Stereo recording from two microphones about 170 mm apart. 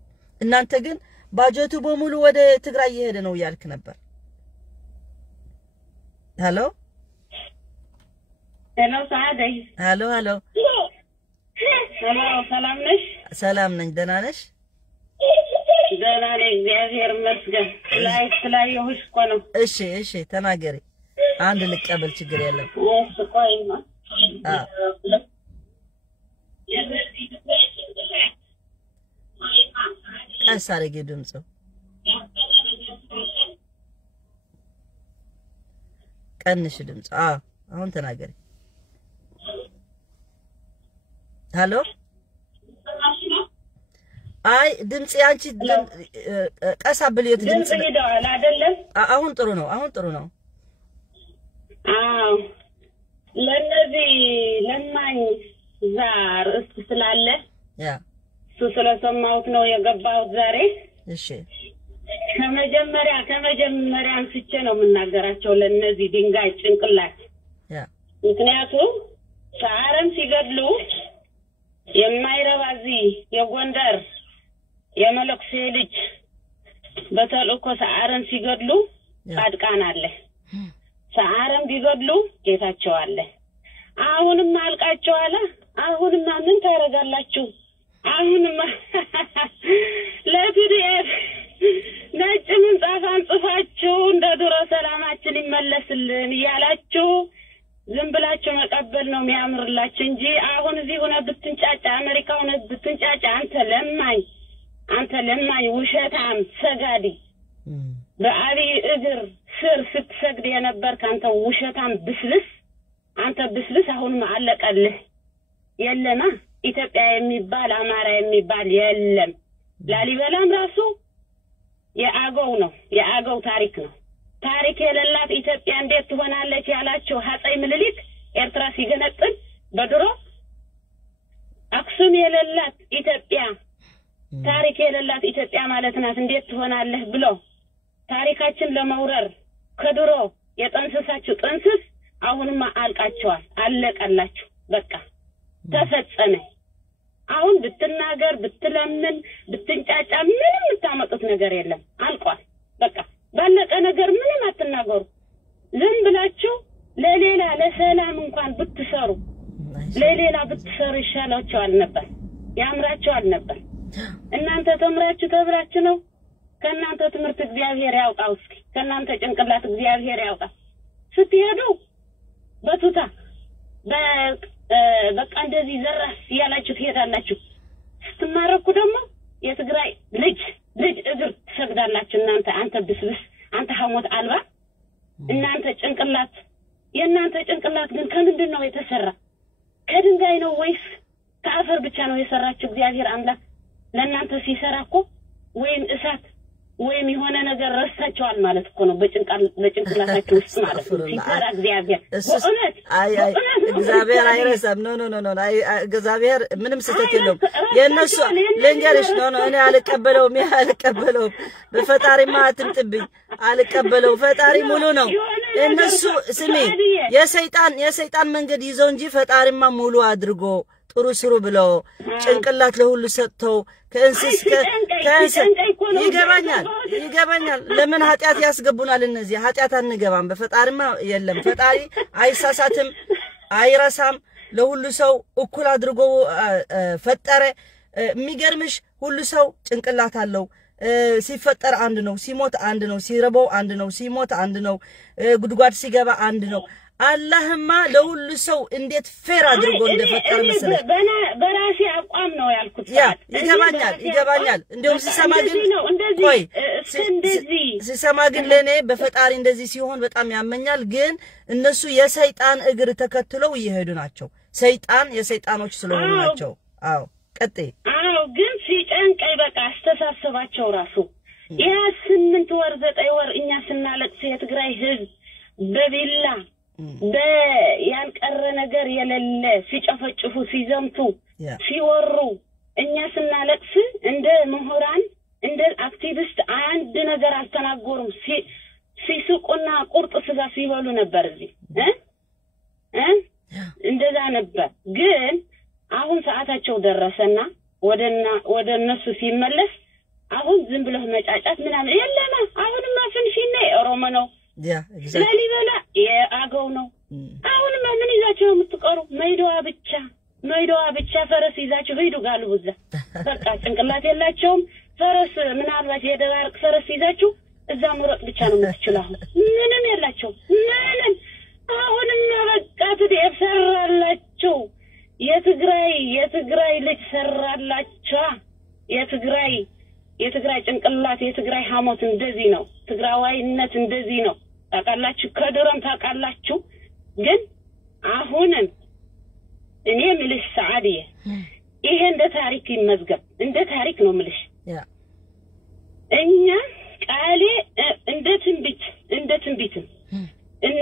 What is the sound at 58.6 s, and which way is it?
A man's voice, 55° left (ahead or behind).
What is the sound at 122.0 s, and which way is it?
Speech, 50° left (ahead or behind).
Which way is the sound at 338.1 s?
50° left (ahead or behind).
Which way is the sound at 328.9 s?
55° left (ahead or behind).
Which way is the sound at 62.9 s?
50° left (ahead or behind).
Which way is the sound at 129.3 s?
50° left (ahead or behind).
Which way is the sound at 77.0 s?
55° left (ahead or behind).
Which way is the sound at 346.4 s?
50° left (ahead or behind).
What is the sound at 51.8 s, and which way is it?
A man's voice, 55° left (ahead or behind).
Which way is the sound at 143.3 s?
55° left (ahead or behind).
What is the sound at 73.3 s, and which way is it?
Speech, 50° left (ahead or behind).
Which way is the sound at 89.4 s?
50° left (ahead or behind).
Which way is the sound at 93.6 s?
50° left (ahead or behind).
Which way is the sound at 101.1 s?
50° left (ahead or behind).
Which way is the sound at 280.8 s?
50° left (ahead or behind).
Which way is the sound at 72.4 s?
55° left (ahead or behind).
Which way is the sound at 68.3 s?
55° left (ahead or behind).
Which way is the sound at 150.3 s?
50° left (ahead or behind).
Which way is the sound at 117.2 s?
55° left (ahead or behind).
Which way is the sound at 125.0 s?
50° left (ahead or behind).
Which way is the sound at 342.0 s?
55° left (ahead or behind).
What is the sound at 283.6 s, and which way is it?
A woman's voice, 55° left (ahead or behind).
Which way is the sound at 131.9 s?
55° left (ahead or behind).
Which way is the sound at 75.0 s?
55° left (ahead or behind).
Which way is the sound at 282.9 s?
55° left (ahead or behind).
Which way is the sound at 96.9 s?
55° left (ahead or behind).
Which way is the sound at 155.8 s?
55° left (ahead or behind).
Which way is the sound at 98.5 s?
50° left (ahead or behind).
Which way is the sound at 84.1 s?
50° left (ahead or behind).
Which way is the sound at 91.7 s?
55° left (ahead or behind).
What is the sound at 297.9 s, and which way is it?
A man's voice, 50° left (ahead or behind).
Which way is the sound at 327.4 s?
55° left (ahead or behind).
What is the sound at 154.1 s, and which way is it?
A man's voice, 50° left (ahead or behind).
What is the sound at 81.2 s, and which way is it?
Speech, 50° left (ahead or behind).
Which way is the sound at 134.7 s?
55° left (ahead or behind).